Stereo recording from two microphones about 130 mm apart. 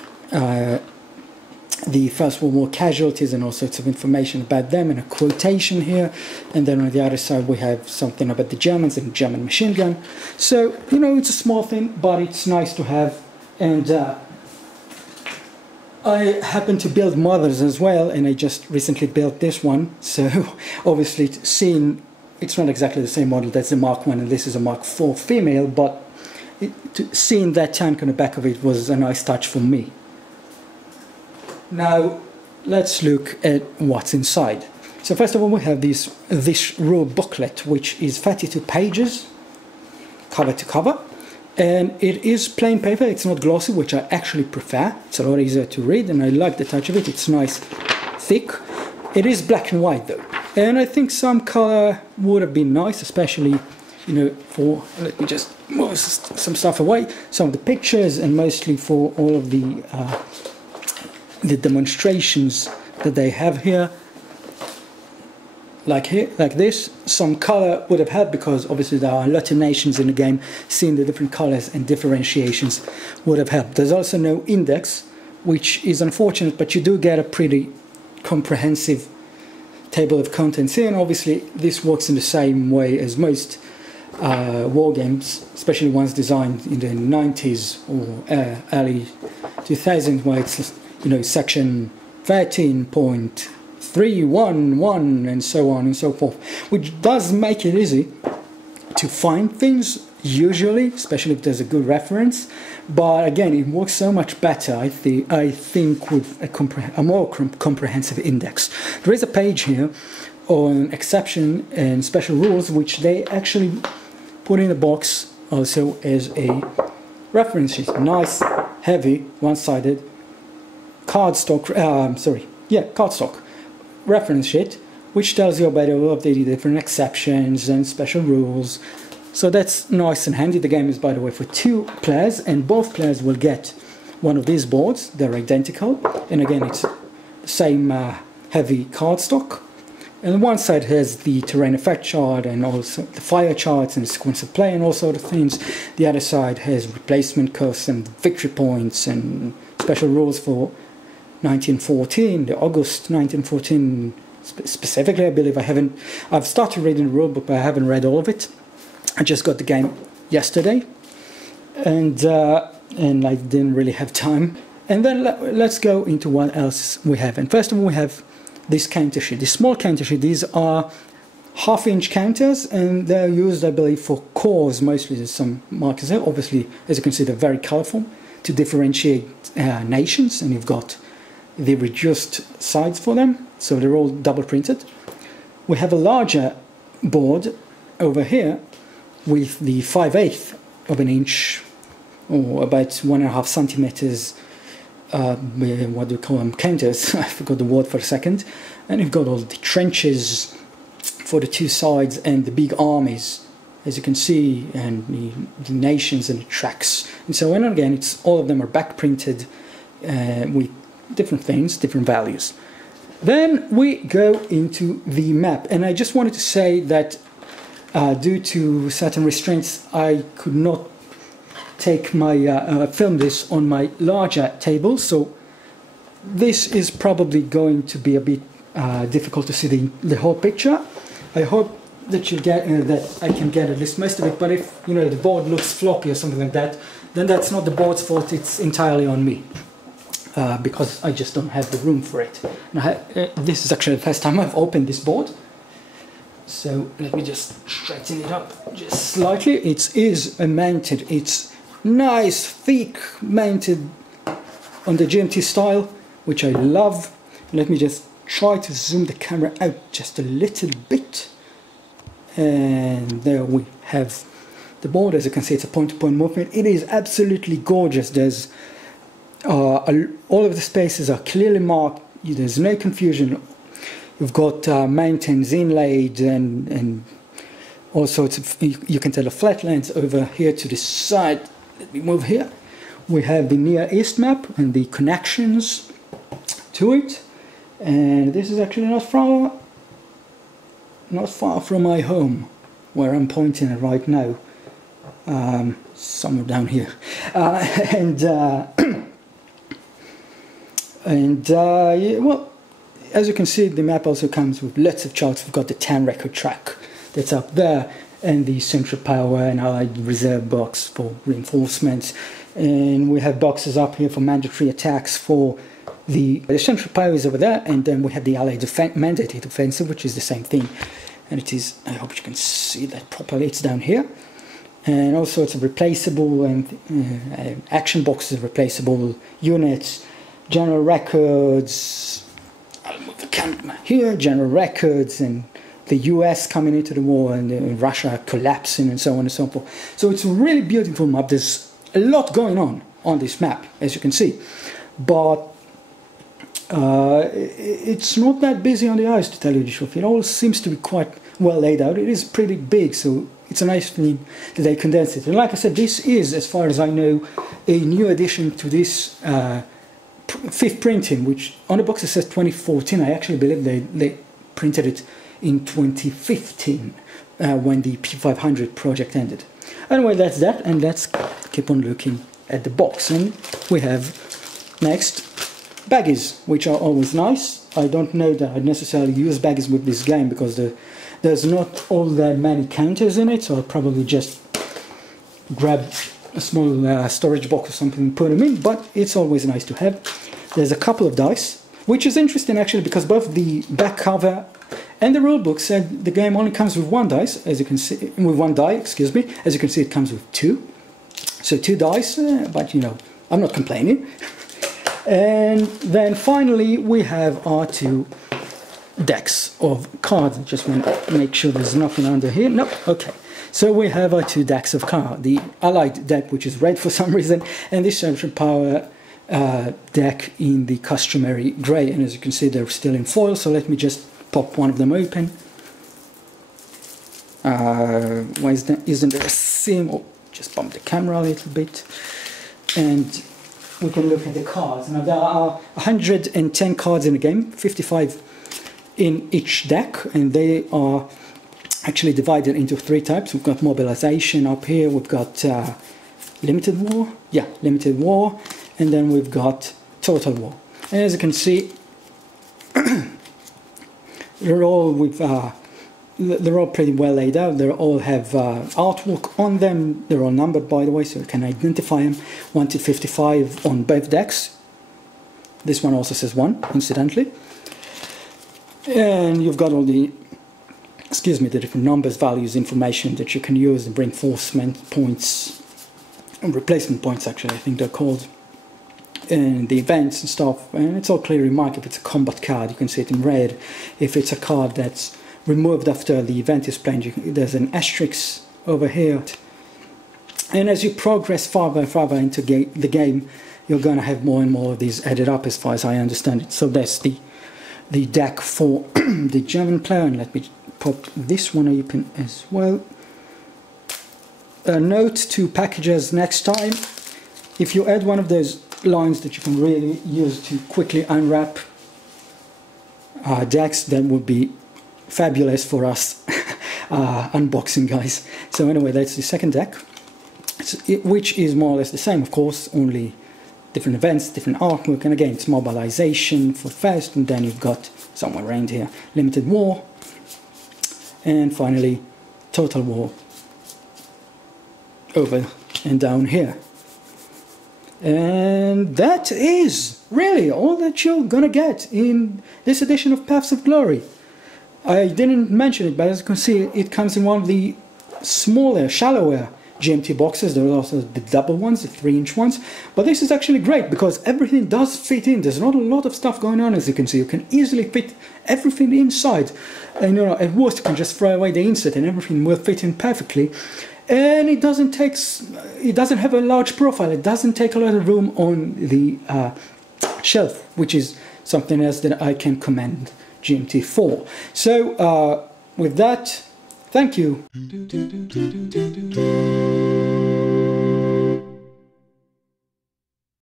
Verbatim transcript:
uh, the First World War casualties and all sorts of information about them, and a quotation here. And then on the other side we have something about the Germans and German machine gun. So, you know, it's a small thing, but it's nice to have. And uh, I happen to build mothers as well, and I just recently built this one. So obviously it's seen, it's not exactly the same model. That's the Mark one and this is a Mark four female, but it, to, seeing that tank on the back of it was a nice touch for me. Now let's look at what's inside. So first of all we have this, this raw booklet, which is thirty-two pages, cover to cover, and it is plain paper, it's not glossy, which I actually prefer. It's a lot easier to read and I like the touch of it, it's nice, thick. It is black and white though, and I think some color would have been nice, especially, you know, for, let me just move some stuff away, some of the pictures, and mostly for all of the uh, the demonstrations that they have here, like here, like this. Some color would have helped, because obviously there are a lot of nations in the game. Seeing the different colors and differentiations would have helped. There's also no index, which is unfortunate, but you do get a pretty comprehensive table of contents here, and obviously this works in the same way as most uh, war games, especially ones designed in the nineties or uh, early two thousands, where it's, you know, section thirteen point three one one and so on and so forth, which does make it easy to find things usually, especially if there's a good reference. But again, it works so much better, I think, I think with a, compre a more comprehensive index. There is a page here on exception and special rules, which they actually put in a box also as a reference sheet. Nice, heavy, one-sided cardstock, um, sorry, yeah, cardstock reference sheet, which tells you about all of the different exceptions and special rules. So that's nice and handy. The game is, by the way, for two players, and both players will get one of these boards. They're identical, and again, it's the same uh, heavy cardstock. And one side has the terrain effect chart and also the fire charts and the sequence of play and all sorts of things. The other side has replacement costs and victory points and special rules for nineteen fourteen, the August nineteen fourteen spe specifically, I believe I haven't, I've started reading the rulebook, but I haven't read all of it. I just got the game yesterday, and uh, and I didn't really have time. And then let, let's go into what else we have. And first of all, we have this counter sheet, these small counter sheet. These are half inch counters, and they're used, I believe, for cores mostly. There's some markers there. Obviously, as you can see, they're very colorful to differentiate uh, nations, and you've got the reduced sides for them, so they're all double printed. We have a larger board over here with the five eighths of an inch, or about one and a half centimeters, uh, what do you call them, counters, I forgot the word for a second, and you've got all the trenches for the two sides and the big armies, as you can see, and the, the nations and the tracks and so on. And again, it's all of them are back printed uh, with different things, different values. Then we go into the map, and I just wanted to say that uh, due to certain restraints, I could not take my uh, uh, film this on my larger table, so this is probably going to be a bit uh, difficult to see the, the whole picture. I hope that you get uh, that I can get at least most of it, but if you know the board looks floppy or something like that, then that's not the board's fault, it's entirely on me, uh, because I just don't have the room for it. And I, uh, this is actually the first time I've opened this board, so let me just straighten it up just slightly. It is a mounted, it's nice, thick, mounted on the G M T style, which I love. Let me just try to zoom the camera out just a little bit, and there we have the board. As you can see, it's a point-to-point movement. It is absolutely gorgeous. There's uh, all of the spaces are clearly marked. There's no confusion. You've got uh, mountains inlaid and and all sorts of, you, you can tell the flatlands over here to the side. Let me move here. We have the Near East map and the connections to it. And this is actually not far, not far from my home, where I'm pointing at right now, um, somewhere down here. Uh, and uh, And uh, yeah, well, as you can see, the map also comes with lots of charts. We've got the town record track that's up there, and the central power and allied reserve box for reinforcements. And we have boxes up here for mandatory attacks for the, the central power is over there, and then we have the allied defen mandated offensive, which is the same thing. And it is, I hope you can see that properly, it's down here. And all sorts of replaceable and uh, action boxes, replaceable units, general records, I'll move the camera here, general records, and the U S coming into the war, and uh, Russia collapsing, and so on and so forth. So it's a really beautiful map. There's a lot going on on this map, as you can see. But uh, it's not that busy on the eyes, to tell you the truth. It all seems to be quite well laid out. It is pretty big, so it's a nice thing that they condense it. And like I said, this is, as far as I know, a new addition to this uh, fifth printing, which on the box it says twenty fourteen. I actually believe they, they printed it in twenty fifteen, uh, when the P five hundred project ended. Anyway, that's that, and let's keep on looking at the box. And we have next baggies, which are always nice. I don't know that I'd necessarily use baggies with this game, because the, there's not all that many counters in it, so I'll probably just grab a small uh, storage box or something and put them in, but it's always nice to have. There's a couple of dice, which is interesting actually, because both the back cover and the rulebook said the game only comes with one dice, as you can see, with one die, excuse me. As you can see, it comes with two. So two dice, uh, but you know, I'm not complaining. And then finally we have our two decks of cards. Just want to make sure there's nothing under here. Nope, okay. So we have our two decks of cards. The Allied deck, which is red for some reason, and the Central Power uh, deck in the customary grey. And as you can see, they're still in foil, so let me just pop one of them open. Uh, why is there, isn't there a seam? Oh, just bump the camera a little bit. And we can look at the cards. Now there are one hundred ten cards in the game, fifty-five in each deck, and they are actually divided into three types. We've got mobilization up here, we've got uh, limited war, yeah, limited war, and then we've got total war. And as you can see, they're all with uh, they're all pretty well laid out. They all have uh, artwork on them. They're all numbered, by the way, so you can identify them. one to fifty-five on both decks. This one also says one, incidentally. And you've got all the, excuse me, the different numbers, values, information that you can use and bring reinforcement points, and replacement points actually, I think they're called, and the events and stuff. And it's all clearly marked. If it's a combat card, you can see it in red. If it's a card that's removed after the event is played, you can, there's an asterisk over here. And as you progress farther and farther into ga the game, you're going to have more and more of these added up, as far as I understand it. So that's the the deck for the German player. And let me pop this one open as well. A note to packagers next time: if you add one of those lines that you can really use to quickly unwrap uh, decks, that would be fabulous for us uh, unboxing guys. So anyway, that's the second deck, it, which is more or less the same, of course, only different events, different artwork. And again, it's mobilization for first, and then you've got somewhere around here limited war, and finally total war over and down here. And that is really all that you're gonna get in this edition of Paths of Glory. I didn't mention it, but as you can see, it comes in one of the smaller, shallower G M T boxes. There are also the double ones, the three inch ones. But this is actually great because everything does fit in. There's not a lot of stuff going on, as you can see. You can easily fit everything inside. And you know, at worst, you can just throw away the insert and everything will fit in perfectly. And it doesn't take, it doesn't have a large profile. It doesn't take a lot of room on the uh, shelf, which is something else that I can commend G M T for. So uh, with that, thank you.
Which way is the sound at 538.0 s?
10° right (ahead or behind).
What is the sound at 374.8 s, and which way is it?
Speech, 5° right (ahead or behind).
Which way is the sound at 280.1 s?
5° right (ahead or behind).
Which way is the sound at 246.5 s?
5° right (ahead or behind).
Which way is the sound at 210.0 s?
5° right (ahead or behind).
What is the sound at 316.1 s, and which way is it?
Speech, 15° right (ahead or behind).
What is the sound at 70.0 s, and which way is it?
Speech, 10° right (ahead or behind).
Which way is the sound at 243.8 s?
5° right (ahead or behind).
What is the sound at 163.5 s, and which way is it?
Speech, 10° right (ahead or behind).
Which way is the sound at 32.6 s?
5° right (ahead or behind).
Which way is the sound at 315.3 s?
25° right (ahead or behind).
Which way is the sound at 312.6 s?
15° right (ahead or behind).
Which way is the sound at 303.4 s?
5° right (ahead or behind).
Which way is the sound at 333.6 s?
5° right (ahead or behind).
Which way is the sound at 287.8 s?
10° right (ahead or behind).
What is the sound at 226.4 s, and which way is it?
Speech, 10° right (ahead or behind).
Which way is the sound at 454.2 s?
5° right (ahead or behind).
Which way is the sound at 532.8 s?
20° right (ahead or behind).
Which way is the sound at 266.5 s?
5° right (ahead or behind).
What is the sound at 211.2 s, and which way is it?
Speech, 5° right (ahead or behind).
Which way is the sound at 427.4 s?
15° right (ahead or behind).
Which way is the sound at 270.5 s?
Centre (ahead or behind).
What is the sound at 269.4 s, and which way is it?
Speech, 15° right (ahead or behind).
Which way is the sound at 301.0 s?
10° right (ahead or behind).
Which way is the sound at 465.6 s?
5° right (ahead or behind).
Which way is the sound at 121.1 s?
5° right (ahead or behind).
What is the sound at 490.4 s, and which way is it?
Speech, 5° right (ahead or behind).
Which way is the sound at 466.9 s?
5° right (ahead or behind).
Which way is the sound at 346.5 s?
10° right (ahead or behind).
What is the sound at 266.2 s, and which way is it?
Speech, 15° right (ahead or behind).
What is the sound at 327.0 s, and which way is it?
Speech, 5° right (ahead or behind).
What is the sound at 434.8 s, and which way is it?
Speech, 25° right (ahead or behind).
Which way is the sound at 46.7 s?
5° right (ahead or behind).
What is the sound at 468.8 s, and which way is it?
Speech, 5° right (ahead or behind).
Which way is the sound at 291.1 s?
5° right (ahead or behind).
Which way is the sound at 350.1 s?
5° right (ahead or behind).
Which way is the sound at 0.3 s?
5° right (ahead or behind).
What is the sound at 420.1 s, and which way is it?
Speech, 10° right (ahead or behind).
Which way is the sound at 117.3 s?
5° right (ahead or behind).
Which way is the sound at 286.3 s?
5° right (ahead or behind).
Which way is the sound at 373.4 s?
5° right (ahead or behind).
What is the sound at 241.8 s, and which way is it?
Speech, 25° right (ahead or behind).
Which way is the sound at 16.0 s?
5° right (ahead or behind).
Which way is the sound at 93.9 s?
5° right (ahead or behind).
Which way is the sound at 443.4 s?
5° right (ahead or behind).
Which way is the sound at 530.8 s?
5° right (ahead or behind).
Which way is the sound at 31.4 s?
5° right (ahead or behind).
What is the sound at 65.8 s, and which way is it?
Speech, 5° right (ahead or behind).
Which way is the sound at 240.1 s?
5° right (ahead or behind).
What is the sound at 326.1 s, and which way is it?
Speech, 25° right (ahead or behind).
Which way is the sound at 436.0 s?
Centre (ahead or behind).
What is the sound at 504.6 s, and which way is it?
Speech, 15° right (ahead or behind).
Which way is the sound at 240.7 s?
20° right (ahead or behind).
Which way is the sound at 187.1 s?
5° right (ahead or behind).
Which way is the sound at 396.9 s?
5° right (ahead or behind).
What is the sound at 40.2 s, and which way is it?
Speech, centre (ahead or behind).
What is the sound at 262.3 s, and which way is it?
Speech, 5° right (ahead or behind).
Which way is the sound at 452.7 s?
5° right (ahead or behind).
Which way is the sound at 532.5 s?
5° right (ahead or behind).